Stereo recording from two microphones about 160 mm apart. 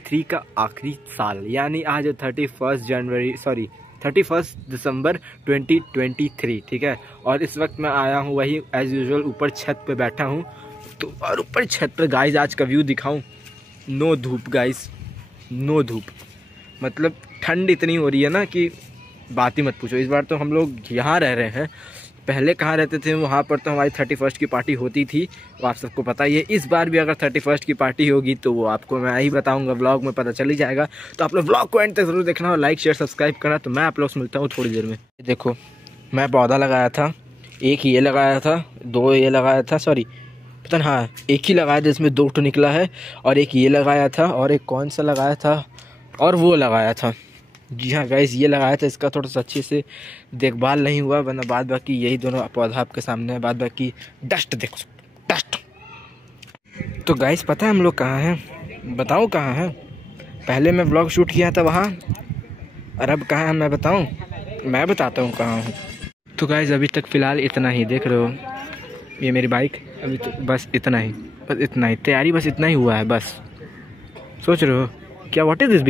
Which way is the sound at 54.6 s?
5° right (ahead or behind).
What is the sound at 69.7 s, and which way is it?
Speech, 30° right (ahead or behind).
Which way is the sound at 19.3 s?
5° right (ahead or behind).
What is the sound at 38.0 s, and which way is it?
Speech, 5° right (ahead or behind).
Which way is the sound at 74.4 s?
15° right (ahead or behind).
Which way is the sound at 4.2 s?
5° right (ahead or behind).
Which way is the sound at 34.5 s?
5° left (ahead or behind).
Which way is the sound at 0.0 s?
10° right (ahead or behind).